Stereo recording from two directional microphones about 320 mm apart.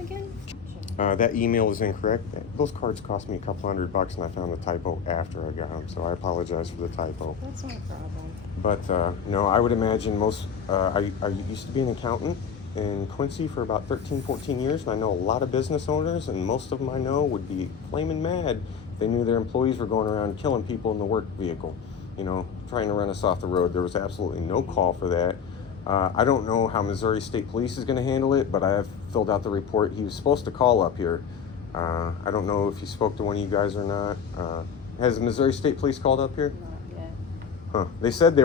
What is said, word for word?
Again? Uh, that email is incorrect. Those cards cost me a couple hundred bucks, and I found the typo after I got them, so I apologize for the typo. That's not a problem. But uh, no, I would imagine most. Uh, I, I used to be an accountant in Quincy for about thirteen, fourteen years, and I know a lot of business owners, and most of them I know would be flaming mad if they knew their employees were going around killing people in the work vehicle, you know, trying to run us off the road. There was absolutely no call for that. Uh, I don't know how Missouri State Police is going to handle it, but I have filled out the report. He was supposed to call up here. Uh, I don't know if he spoke to one of you guys or not. Uh, has the Missouri State Police called up here? Not yet. Huh. They said they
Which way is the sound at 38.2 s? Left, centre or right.
Centre.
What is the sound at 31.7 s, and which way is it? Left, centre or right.
Speech, centre.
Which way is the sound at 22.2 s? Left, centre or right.
Centre.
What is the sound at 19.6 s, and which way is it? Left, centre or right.
Speech, centre.